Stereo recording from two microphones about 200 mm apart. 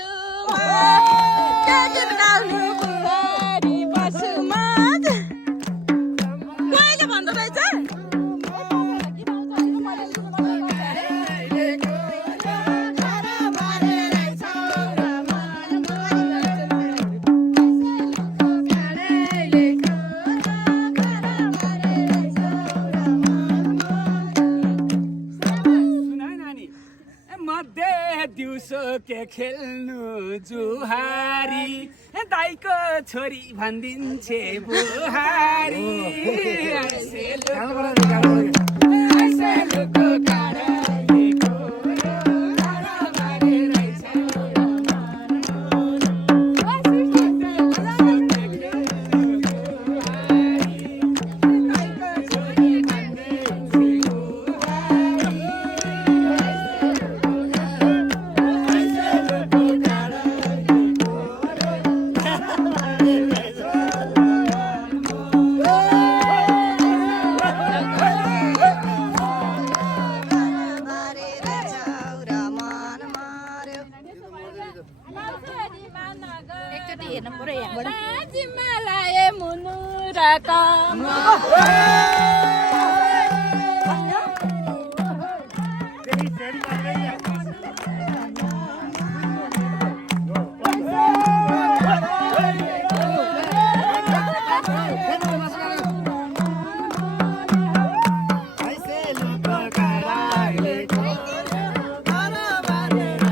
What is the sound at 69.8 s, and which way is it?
Music, 20° right (ahead or behind).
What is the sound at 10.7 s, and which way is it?
Music, 50° right (ahead or behind).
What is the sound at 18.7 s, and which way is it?
Music, 45° right (ahead or behind).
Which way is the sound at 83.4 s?
55° right (ahead or behind).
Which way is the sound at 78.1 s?
50° right (ahead or behind).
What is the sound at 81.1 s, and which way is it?
Music, centre (ahead or behind).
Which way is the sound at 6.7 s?
35° right (ahead or behind).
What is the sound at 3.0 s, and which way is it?
Music, centre (ahead or behind).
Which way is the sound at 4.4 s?
15° right (ahead or behind).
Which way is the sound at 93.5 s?
Centre (ahead or behind).